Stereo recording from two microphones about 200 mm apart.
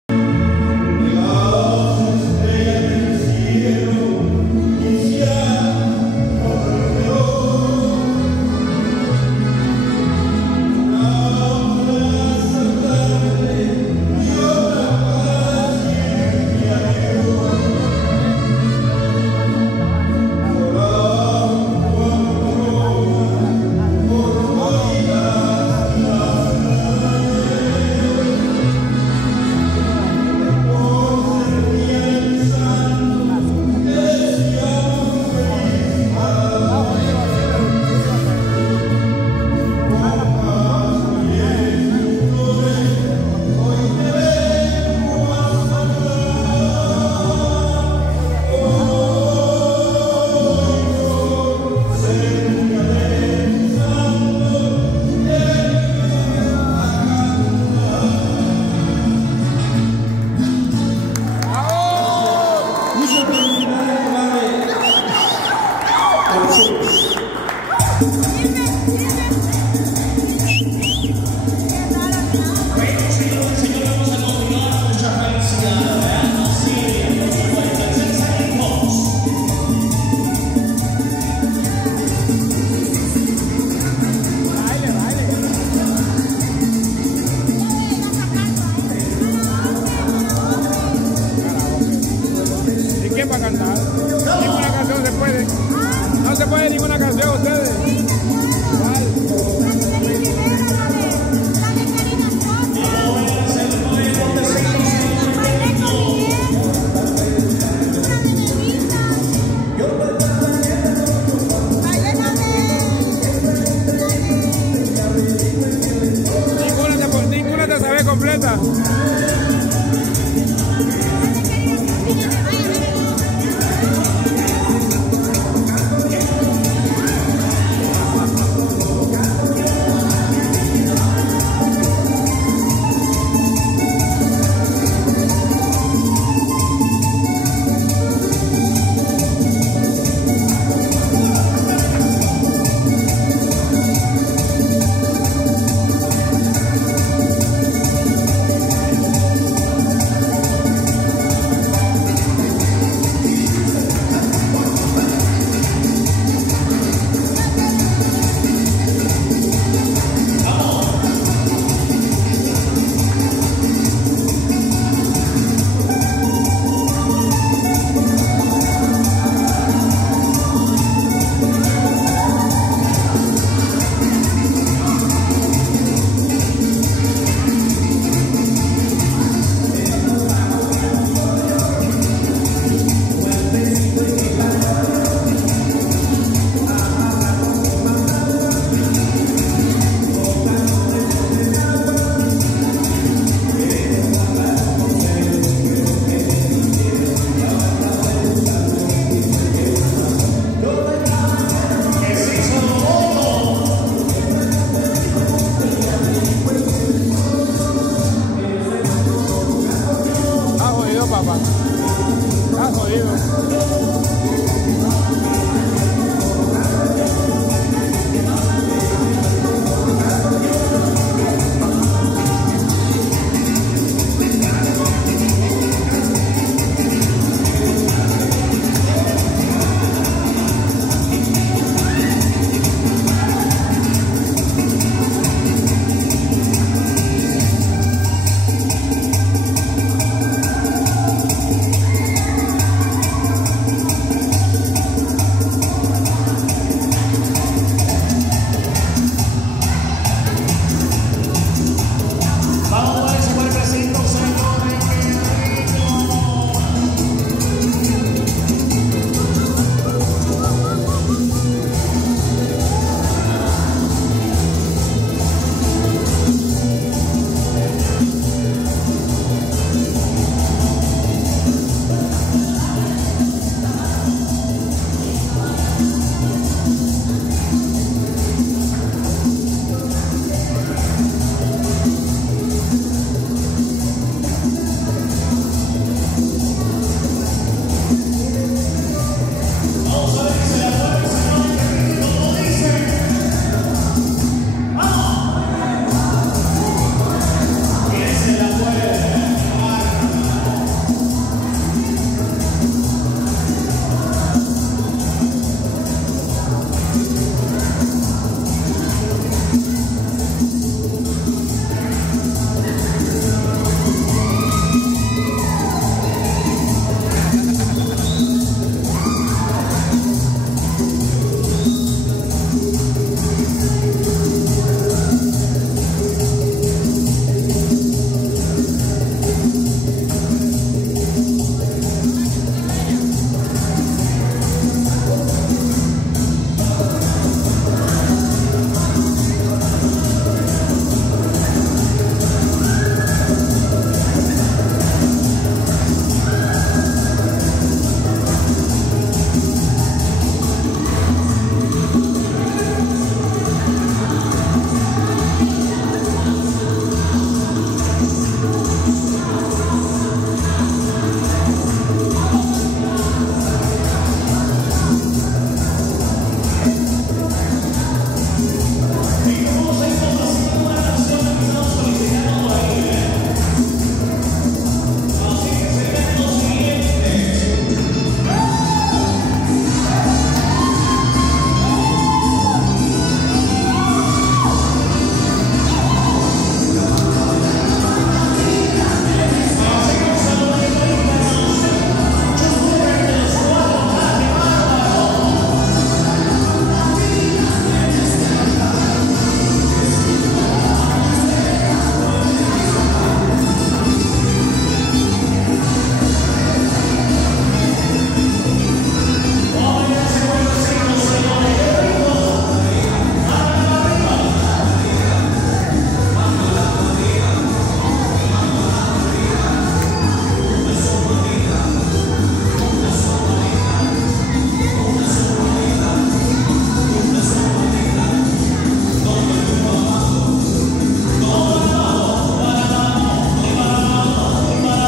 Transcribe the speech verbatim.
Completa.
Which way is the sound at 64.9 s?
15° left (ahead or behind).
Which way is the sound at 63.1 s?
25° left (ahead or behind).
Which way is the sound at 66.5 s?
15° left (ahead or behind).